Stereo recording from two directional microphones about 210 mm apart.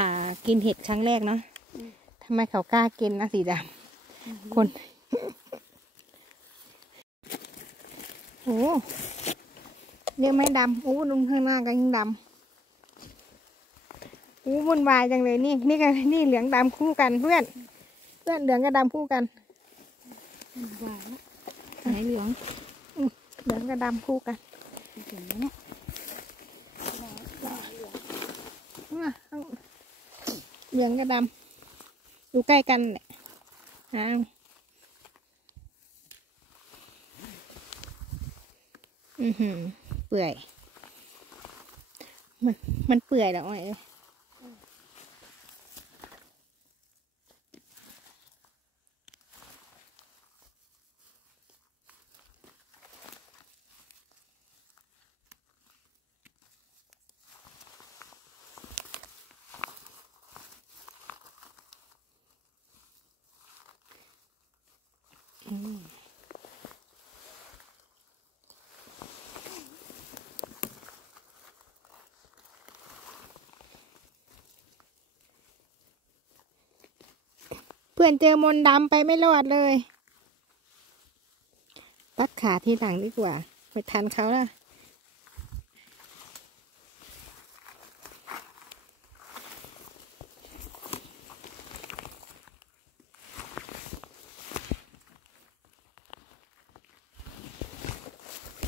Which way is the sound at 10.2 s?
20° right (ahead or behind).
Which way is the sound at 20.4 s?
50° left (ahead or behind).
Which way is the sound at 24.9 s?
40° left (ahead or behind).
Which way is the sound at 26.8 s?
30° left (ahead or behind).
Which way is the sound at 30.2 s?
20° right (ahead or behind).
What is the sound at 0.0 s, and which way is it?
Speech, 30° right (ahead or behind).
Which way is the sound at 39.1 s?
35° right (ahead or behind).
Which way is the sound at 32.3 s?
30° right (ahead or behind).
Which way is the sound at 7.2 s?
50° left (ahead or behind).